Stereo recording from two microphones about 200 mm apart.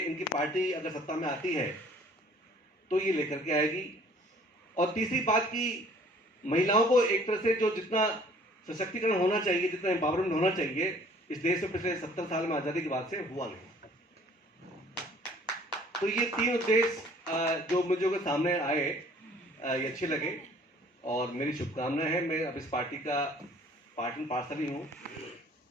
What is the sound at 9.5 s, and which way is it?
Speech, 40° left (ahead or behind).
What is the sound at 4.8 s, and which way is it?
Speech, 40° left (ahead or behind).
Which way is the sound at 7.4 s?
40° left (ahead or behind).